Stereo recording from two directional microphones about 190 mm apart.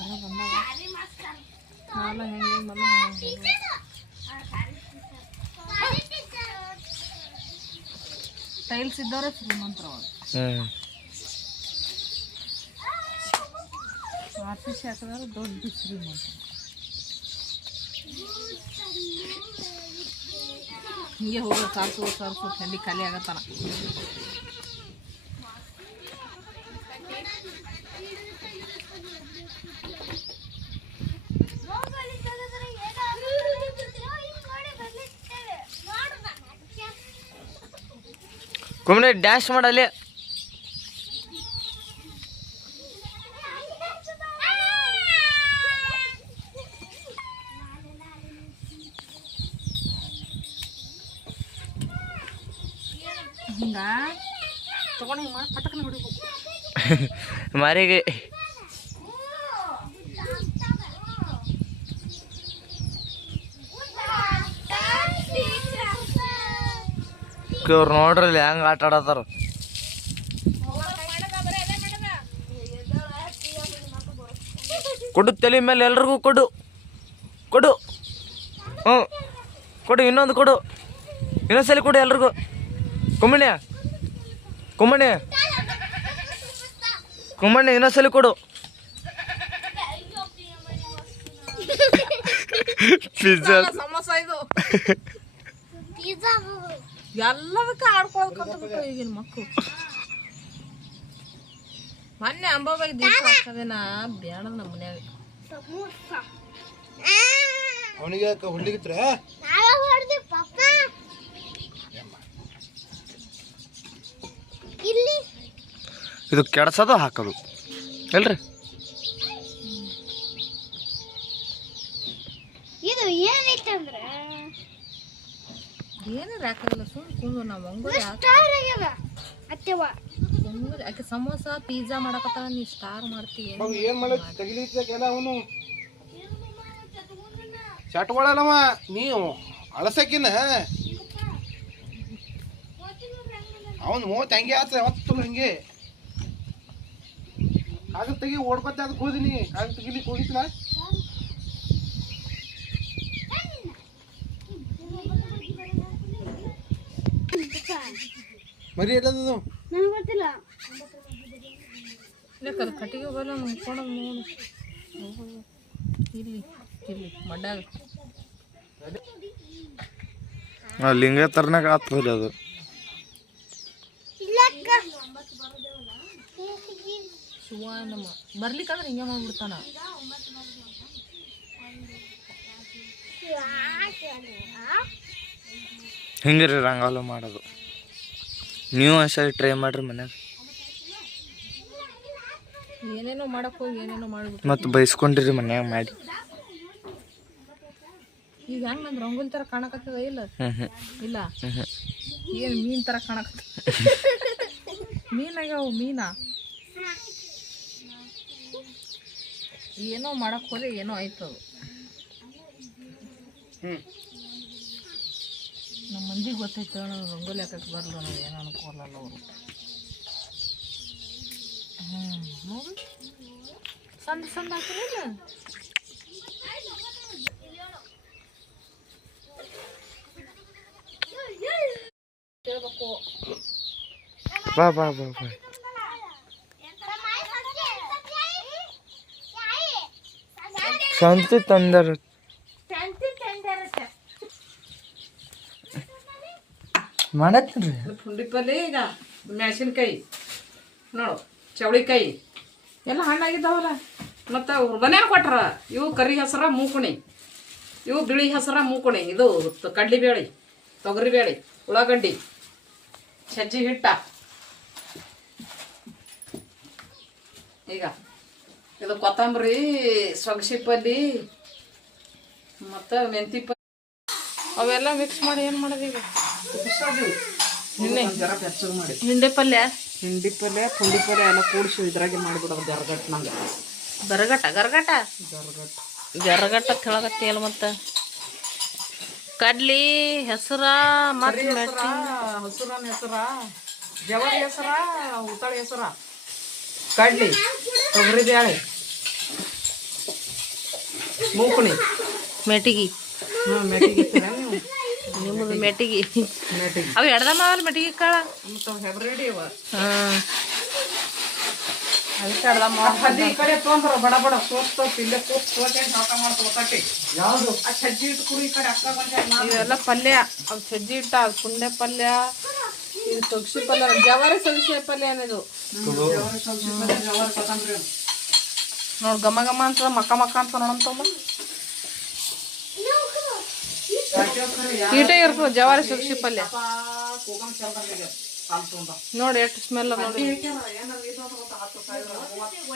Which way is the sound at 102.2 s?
Centre (ahead or behind).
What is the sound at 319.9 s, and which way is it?
Speech, 10° right (ahead or behind).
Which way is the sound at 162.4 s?
Centre (ahead or behind).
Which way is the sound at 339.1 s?
20° right (ahead or behind).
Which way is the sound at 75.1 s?
15° left (ahead or behind).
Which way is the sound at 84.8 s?
15° left (ahead or behind).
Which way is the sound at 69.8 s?
50° right (ahead or behind).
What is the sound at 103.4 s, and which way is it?
Speech, centre (ahead or behind).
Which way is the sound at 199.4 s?
25° right (ahead or behind).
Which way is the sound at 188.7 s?
Centre (ahead or behind).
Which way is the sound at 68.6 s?
15° left (ahead or behind).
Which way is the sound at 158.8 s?
60° right (ahead or behind).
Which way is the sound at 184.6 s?
55° right (ahead or behind).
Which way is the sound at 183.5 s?
55° right (ahead or behind).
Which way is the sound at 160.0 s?
50° right (ahead or behind).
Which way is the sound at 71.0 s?
50° right (ahead or behind).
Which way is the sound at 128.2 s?
55° right (ahead or behind).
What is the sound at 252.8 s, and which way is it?
A woman's voice, 20° left (ahead or behind).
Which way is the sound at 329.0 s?
Centre (ahead or behind).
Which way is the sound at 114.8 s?
45° right (ahead or behind).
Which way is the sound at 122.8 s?
40° right (ahead or behind).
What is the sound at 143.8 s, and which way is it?
Speech, 50° right (ahead or behind).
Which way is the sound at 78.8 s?
10° left (ahead or behind).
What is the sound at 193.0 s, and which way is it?
Speech, 25° right (ahead or behind).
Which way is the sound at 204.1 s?
55° right (ahead or behind).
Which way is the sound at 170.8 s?
5° left (ahead or behind).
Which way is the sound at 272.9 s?
5° right (ahead or behind).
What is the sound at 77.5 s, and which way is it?
Speech, 10° left (ahead or behind).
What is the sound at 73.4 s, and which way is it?
Water, 50° right (ahead or behind).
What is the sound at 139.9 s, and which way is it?
Speech, 35° right (ahead or behind).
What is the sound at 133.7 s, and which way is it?
Speech, 25° left (ahead or behind).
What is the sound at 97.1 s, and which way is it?
Speech, centre (ahead or behind).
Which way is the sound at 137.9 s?
20° right (ahead or behind).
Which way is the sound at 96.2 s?
45° right (ahead or behind).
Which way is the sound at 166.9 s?
5° left (ahead or behind).